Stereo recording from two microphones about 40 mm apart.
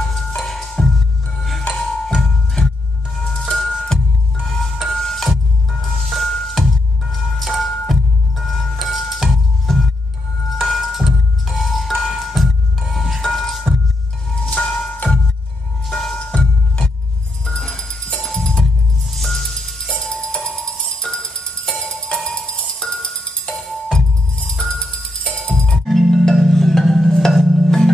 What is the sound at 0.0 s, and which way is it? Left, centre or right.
Music, centre.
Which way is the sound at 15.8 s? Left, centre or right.
Centre.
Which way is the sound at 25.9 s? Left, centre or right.
Centre.